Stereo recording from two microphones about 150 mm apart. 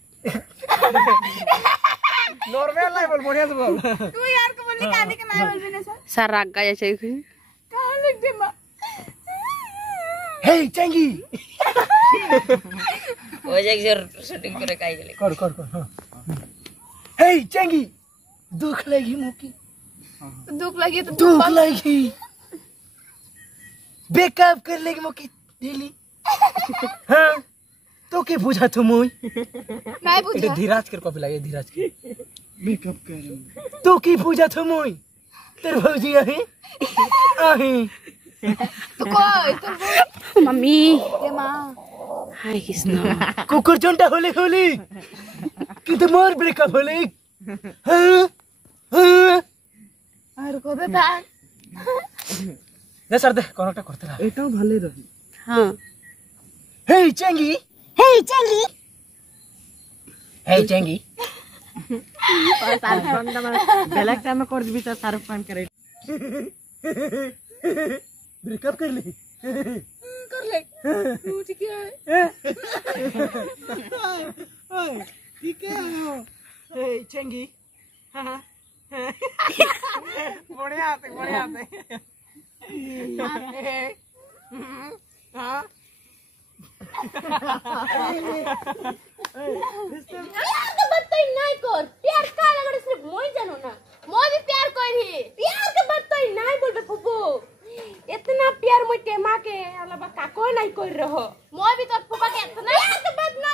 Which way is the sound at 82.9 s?
10° right (ahead or behind).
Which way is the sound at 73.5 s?
40° right (ahead or behind).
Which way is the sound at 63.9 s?
Centre (ahead or behind).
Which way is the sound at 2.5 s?
Centre (ahead or behind).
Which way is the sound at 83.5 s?
10° right (ahead or behind).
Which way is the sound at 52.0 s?
Centre (ahead or behind).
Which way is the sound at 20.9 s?
Centre (ahead or behind).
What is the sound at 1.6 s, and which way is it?
Chicken, 55° right (ahead or behind).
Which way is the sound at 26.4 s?
25° right (ahead or behind).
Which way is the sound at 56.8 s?
Centre (ahead or behind).